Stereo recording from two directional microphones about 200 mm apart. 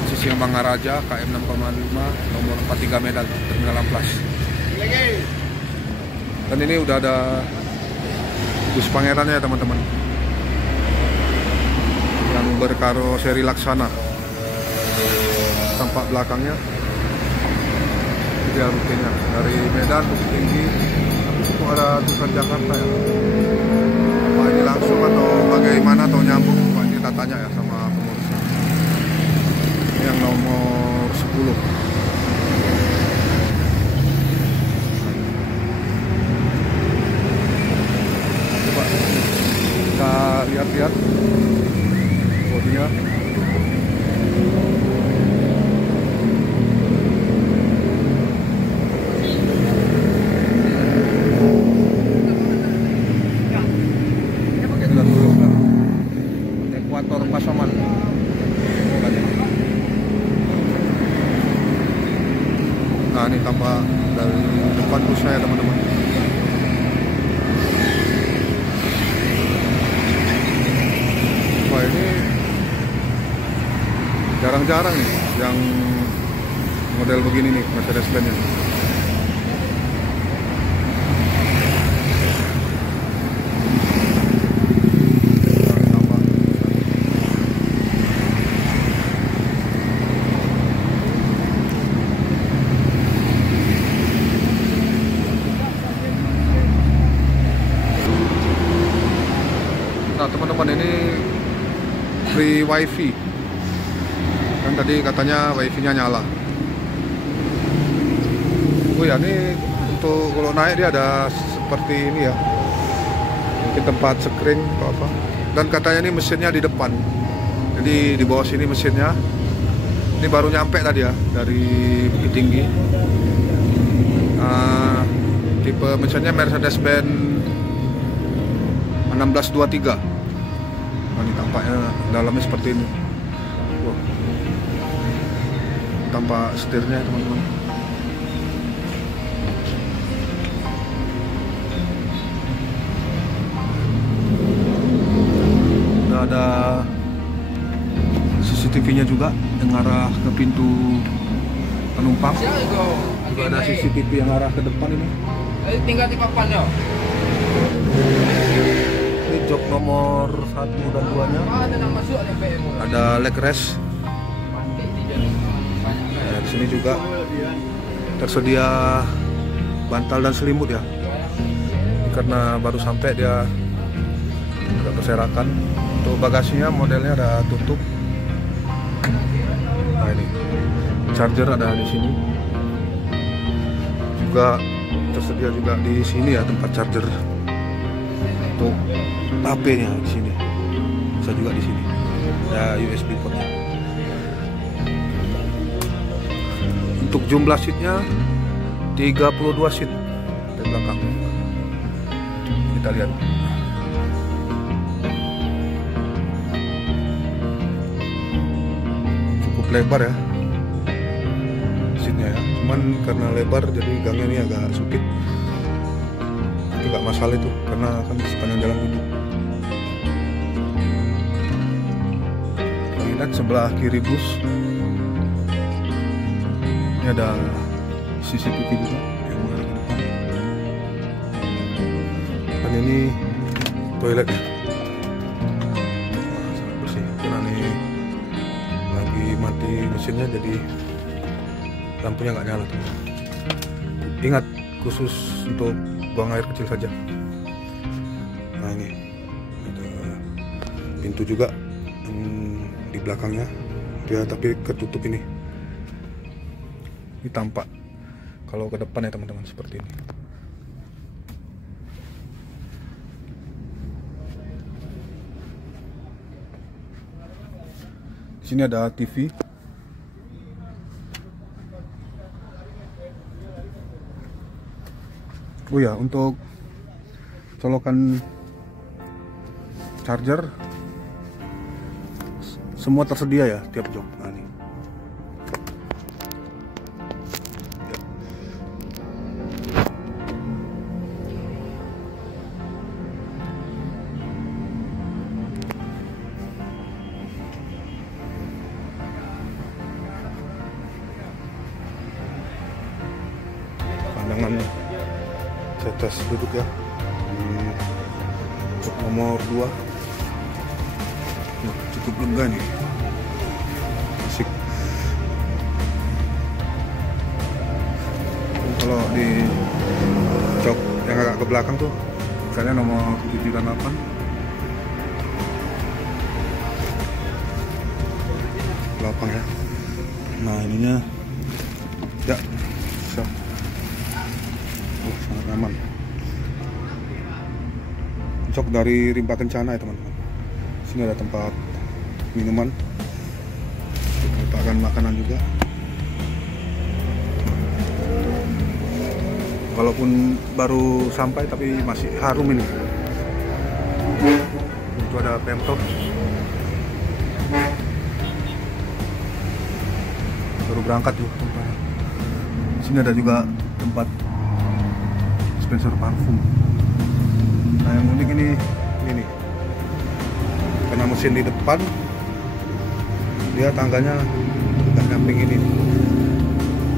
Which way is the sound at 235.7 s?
Centre (ahead or behind).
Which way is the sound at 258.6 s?
5° right (ahead or behind).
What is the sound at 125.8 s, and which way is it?
Speech, 5° right (ahead or behind).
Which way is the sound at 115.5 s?
5° right (ahead or behind).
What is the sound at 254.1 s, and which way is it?
Speech, 15° right (ahead or behind).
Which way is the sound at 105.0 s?
5° right (ahead or behind).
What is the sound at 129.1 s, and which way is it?
Speech, centre (ahead or behind).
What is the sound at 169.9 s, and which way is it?
Speech, 15° right (ahead or behind).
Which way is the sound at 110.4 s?
10° right (ahead or behind).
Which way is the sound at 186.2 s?
Centre (ahead or behind).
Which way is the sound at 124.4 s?
Centre (ahead or behind).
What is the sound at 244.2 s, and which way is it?
Speech, 5° right (ahead or behind).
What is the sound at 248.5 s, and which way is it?
Music, 5° right (ahead or behind).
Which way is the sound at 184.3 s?
Centre (ahead or behind).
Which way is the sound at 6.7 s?
5° right (ahead or behind).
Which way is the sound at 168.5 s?
Centre (ahead or behind).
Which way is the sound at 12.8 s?
5° right (ahead or behind).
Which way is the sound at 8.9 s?
10° right (ahead or behind).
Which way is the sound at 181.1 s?
5° right (ahead or behind).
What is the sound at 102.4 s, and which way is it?
Speech, 5° right (ahead or behind).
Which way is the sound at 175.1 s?
Centre (ahead or behind).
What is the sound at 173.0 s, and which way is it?
Speech, 10° right (ahead or behind).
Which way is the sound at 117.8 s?
5° right (ahead or behind).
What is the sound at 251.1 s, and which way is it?
Speech, 15° right (ahead or behind).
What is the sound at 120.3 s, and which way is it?
Speech, 5° right (ahead or behind).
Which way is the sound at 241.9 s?
Centre (ahead or behind).